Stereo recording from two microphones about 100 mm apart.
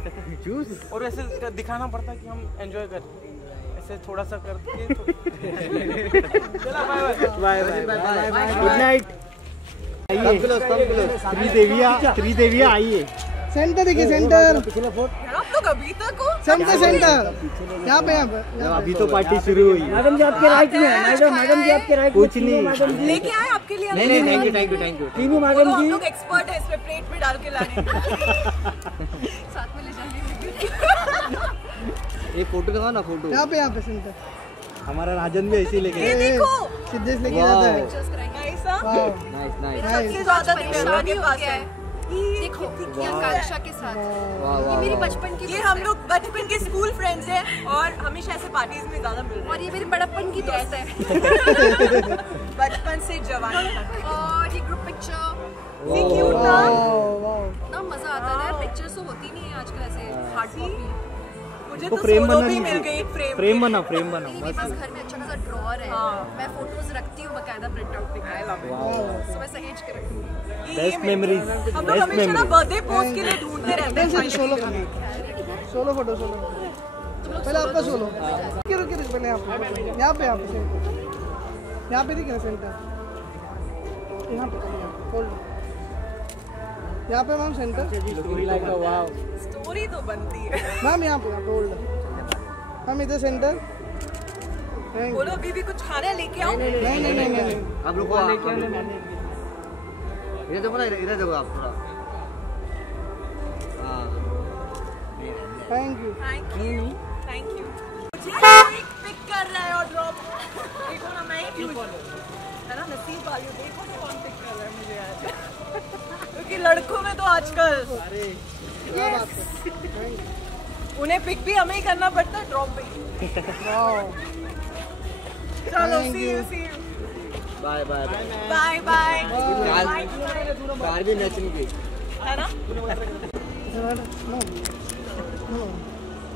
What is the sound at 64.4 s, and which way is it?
Speech, 5° left (ahead or behind).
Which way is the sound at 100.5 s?
45° left (ahead or behind).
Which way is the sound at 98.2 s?
50° left (ahead or behind).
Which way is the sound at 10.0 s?
50° right (ahead or behind).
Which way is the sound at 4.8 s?
45° left (ahead or behind).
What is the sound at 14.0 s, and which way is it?
Speech, 40° right (ahead or behind).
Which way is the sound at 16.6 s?
45° left (ahead or behind).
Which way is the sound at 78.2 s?
60° right (ahead or behind).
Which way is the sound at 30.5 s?
Centre (ahead or behind).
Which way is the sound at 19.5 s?
30° right (ahead or behind).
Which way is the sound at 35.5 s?
5° left (ahead or behind).